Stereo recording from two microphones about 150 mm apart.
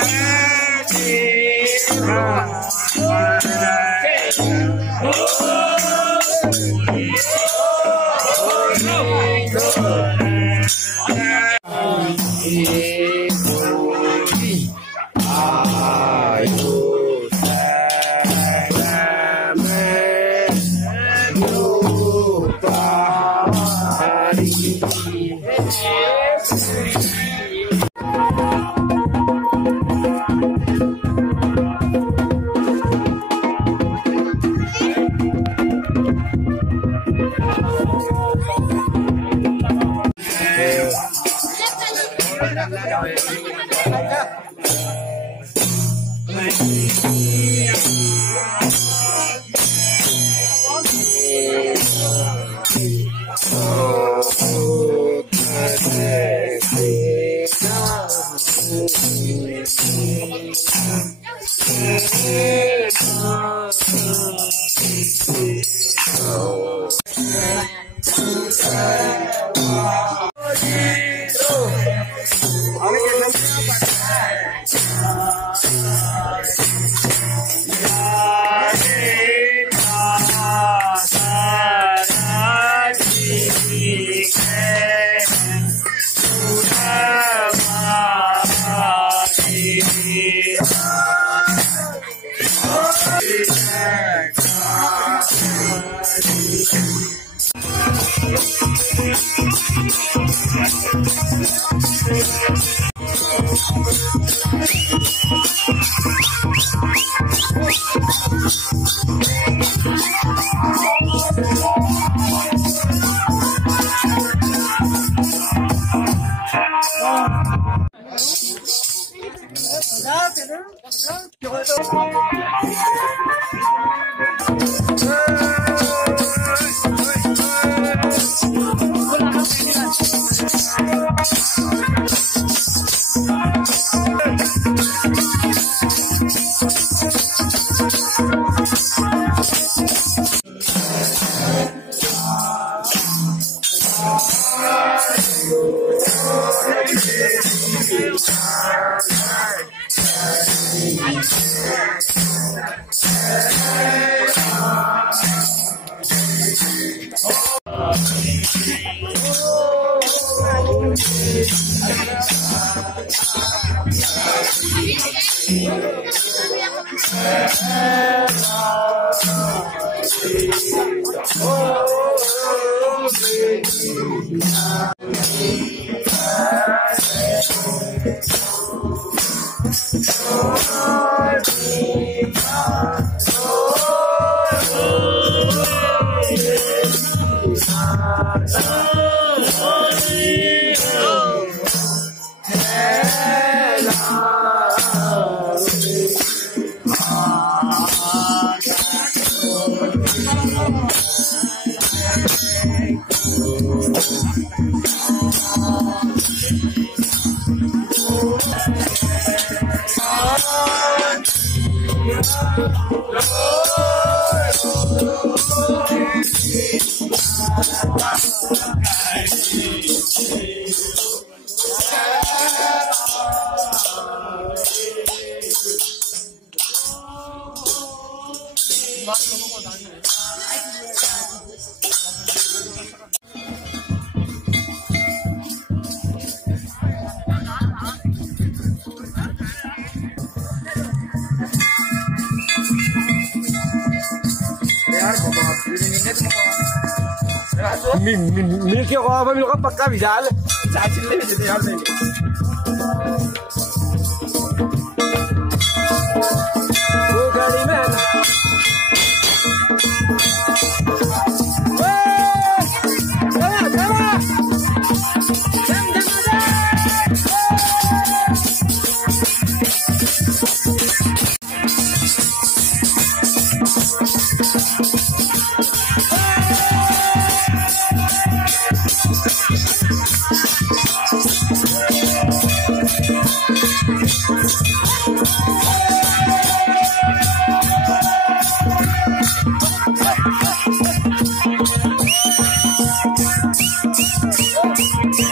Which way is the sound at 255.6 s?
Centre (ahead or behind).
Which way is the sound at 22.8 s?
60° right (ahead or behind).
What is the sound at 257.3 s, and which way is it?
Music, 20° right (ahead or behind).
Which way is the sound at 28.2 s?
10° left (ahead or behind).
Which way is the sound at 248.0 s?
20° right (ahead or behind).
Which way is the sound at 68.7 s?
30° right (ahead or behind).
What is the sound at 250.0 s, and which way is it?
Music, 25° right (ahead or behind).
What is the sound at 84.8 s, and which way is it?
Music, centre (ahead or behind).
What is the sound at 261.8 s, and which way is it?
Music, 15° right (ahead or behind).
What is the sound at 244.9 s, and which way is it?
Music, 20° right (ahead or behind).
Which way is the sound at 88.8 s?
Centre (ahead or behind).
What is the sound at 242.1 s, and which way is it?
Music, 5° left (ahead or behind).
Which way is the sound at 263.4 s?
15° right (ahead or behind).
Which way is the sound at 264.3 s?
30° left (ahead or behind).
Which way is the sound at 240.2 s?
Centre (ahead or behind).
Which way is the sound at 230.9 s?
Centre (ahead or behind).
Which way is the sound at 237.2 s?
5° left (ahead or behind).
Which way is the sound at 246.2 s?
5° left (ahead or behind).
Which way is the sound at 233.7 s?
40° right (ahead or behind).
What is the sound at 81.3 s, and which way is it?
Music, 10° right (ahead or behind).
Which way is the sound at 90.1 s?
15° right (ahead or behind).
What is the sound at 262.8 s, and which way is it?
Music, 15° left (ahead or behind).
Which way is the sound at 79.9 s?
5° right (ahead or behind).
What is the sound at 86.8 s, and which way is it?
Music, 10° right (ahead or behind).